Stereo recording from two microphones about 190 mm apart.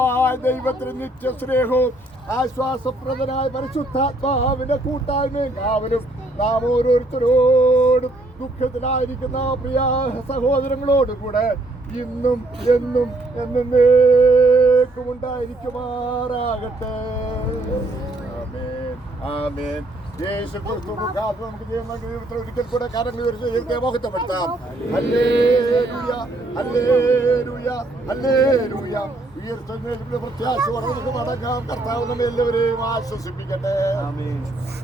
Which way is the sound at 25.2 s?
65° right (ahead or behind).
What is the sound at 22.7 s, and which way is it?
Speech, 25° left (ahead or behind).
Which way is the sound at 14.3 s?
5° left (ahead or behind).